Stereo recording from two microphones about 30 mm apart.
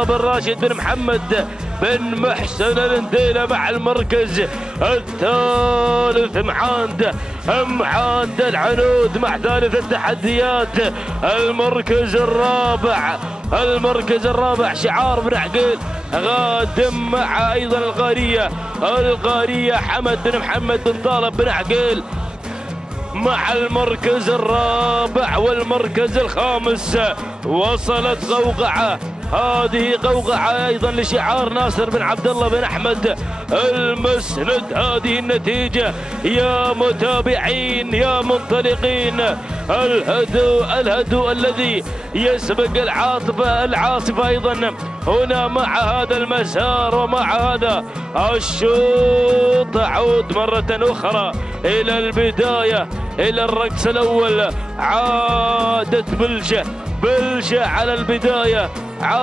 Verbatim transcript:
بن راشد بن محمد بن محسن النديلة مع المركز الثالث معاند معاند العنود مع ثالث التحديات. المركز الرابع المركز الرابع شعار بن عقيل غادم مع ايضا الغارية الغارية حمد بن محمد بن طالب بن عقيل مع المركز الرابع. والمركز الخامس وصلت قوقعة، هذه قوقعة ايضا لشعار ناصر بن عبد الله بن احمد المسند. هذه النتيجة يا متابعين يا منطلقين، الهدوء الهدوء الذي يسبق العاصفة العاصفة ايضا هنا مع هذا المسار ومع هذا الشوط. تعود مرة اخرى الى البداية الى الرقص الاول. عادت بلشة بلشة على البداية.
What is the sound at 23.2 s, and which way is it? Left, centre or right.
Speech, right.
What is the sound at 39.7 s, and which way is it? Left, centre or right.
Speech, right.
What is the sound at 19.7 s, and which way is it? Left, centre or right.
Speech, right.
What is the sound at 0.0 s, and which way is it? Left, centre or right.
Speech, right.